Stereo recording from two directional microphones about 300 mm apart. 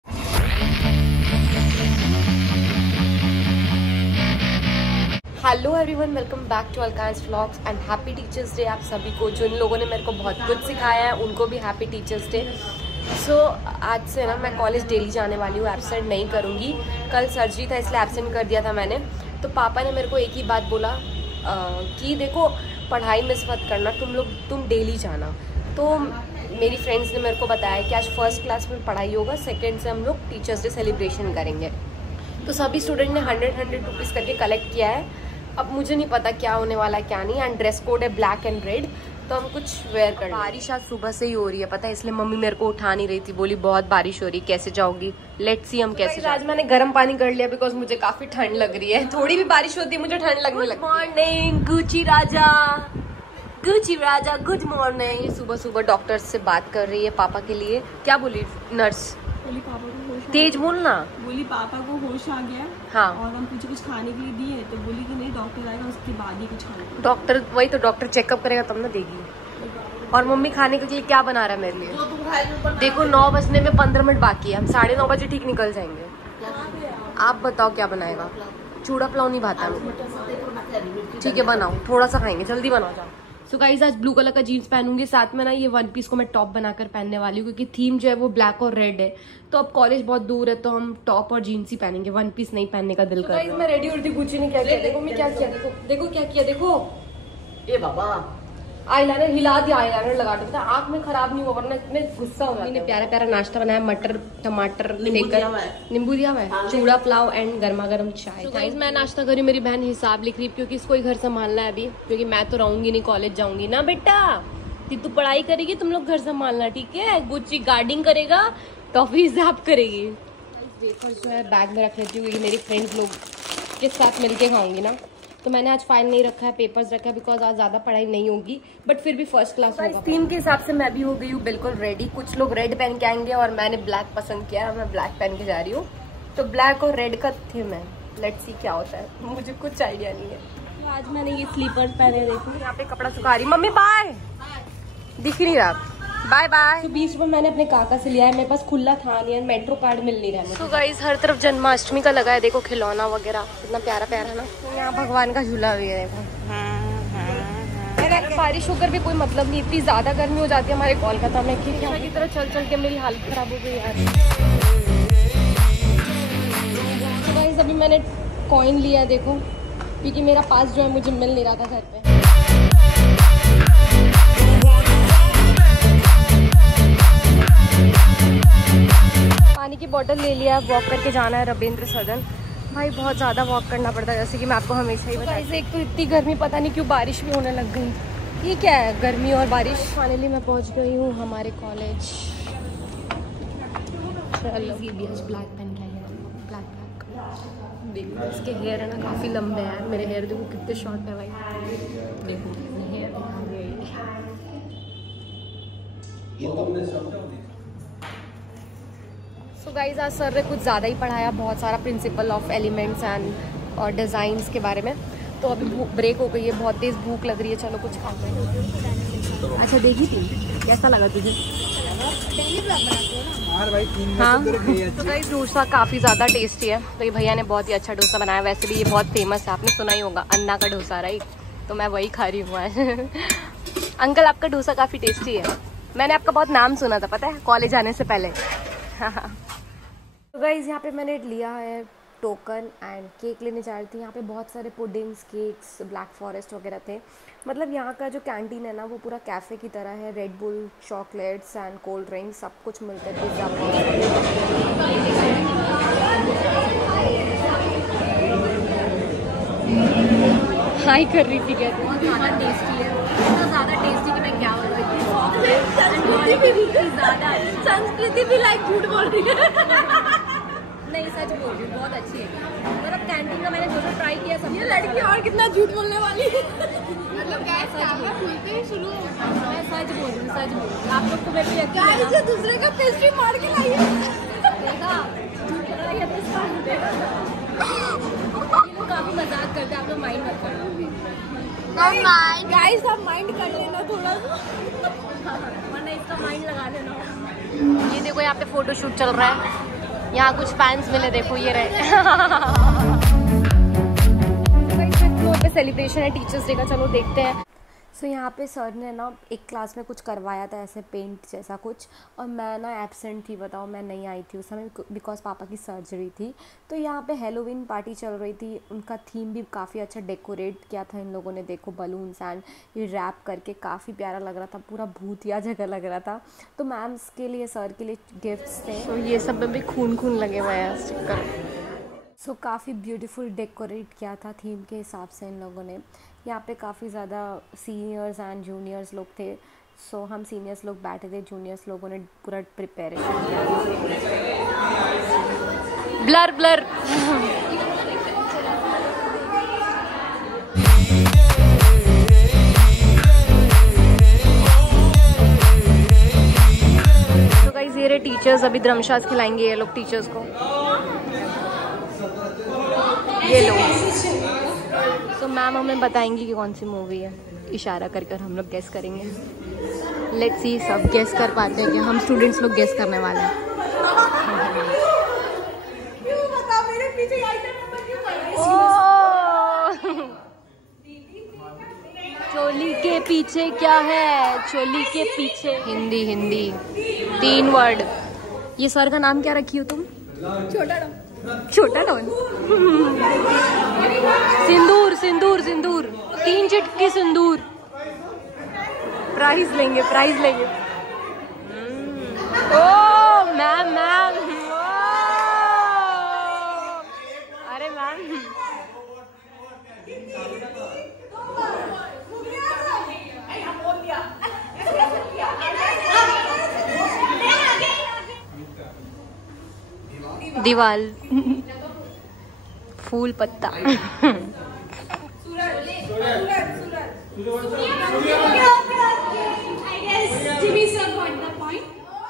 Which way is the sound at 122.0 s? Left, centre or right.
Centre.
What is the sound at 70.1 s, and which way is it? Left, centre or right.
A woman's voice, centre.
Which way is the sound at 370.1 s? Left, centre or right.
Centre.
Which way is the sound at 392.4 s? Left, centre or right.
Centre.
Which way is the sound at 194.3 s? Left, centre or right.
Centre.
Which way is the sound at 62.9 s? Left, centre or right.
Centre.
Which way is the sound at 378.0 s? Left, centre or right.
Centre.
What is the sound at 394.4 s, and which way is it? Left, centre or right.
Speech, centre.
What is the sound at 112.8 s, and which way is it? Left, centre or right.
Speech, centre.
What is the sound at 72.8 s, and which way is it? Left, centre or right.
A woman's voice, centre.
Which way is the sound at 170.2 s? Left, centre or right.
Centre.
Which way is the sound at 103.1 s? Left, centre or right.
Centre.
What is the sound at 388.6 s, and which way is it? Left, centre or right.
A woman's voice, centre.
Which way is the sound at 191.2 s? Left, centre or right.
Centre.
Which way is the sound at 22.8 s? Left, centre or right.
Centre.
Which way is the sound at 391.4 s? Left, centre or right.
Centre.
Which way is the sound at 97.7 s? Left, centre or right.
Centre.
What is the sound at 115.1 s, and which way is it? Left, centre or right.
A woman's voice, centre.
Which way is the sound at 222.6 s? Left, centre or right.
Centre.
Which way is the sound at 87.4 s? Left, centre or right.
Centre.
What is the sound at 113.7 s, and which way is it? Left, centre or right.
Speech, centre.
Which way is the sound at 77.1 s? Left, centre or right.
Centre.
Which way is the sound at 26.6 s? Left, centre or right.
Centre.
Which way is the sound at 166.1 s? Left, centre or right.
Centre.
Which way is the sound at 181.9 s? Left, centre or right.
Centre.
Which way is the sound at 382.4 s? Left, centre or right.
Centre.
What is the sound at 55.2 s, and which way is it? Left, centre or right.
A woman's voice, centre.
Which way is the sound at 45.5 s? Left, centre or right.
Centre.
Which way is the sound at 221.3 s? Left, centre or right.
Centre.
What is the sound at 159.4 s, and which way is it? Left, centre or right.
Speech, centre.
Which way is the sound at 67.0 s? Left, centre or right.
Centre.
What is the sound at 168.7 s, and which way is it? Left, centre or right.
Speech, centre.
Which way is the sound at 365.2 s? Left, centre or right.
Centre.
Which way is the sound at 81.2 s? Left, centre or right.
Centre.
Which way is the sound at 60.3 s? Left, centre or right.
Centre.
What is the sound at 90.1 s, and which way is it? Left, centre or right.
Speech, centre.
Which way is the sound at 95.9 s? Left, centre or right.
Centre.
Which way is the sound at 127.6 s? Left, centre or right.
Right.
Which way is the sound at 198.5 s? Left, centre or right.
Centre.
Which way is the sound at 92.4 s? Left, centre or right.
Centre.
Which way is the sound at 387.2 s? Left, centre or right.
Centre.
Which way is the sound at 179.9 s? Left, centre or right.
Centre.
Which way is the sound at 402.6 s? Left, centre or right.
Centre.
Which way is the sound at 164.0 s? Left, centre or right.
Centre.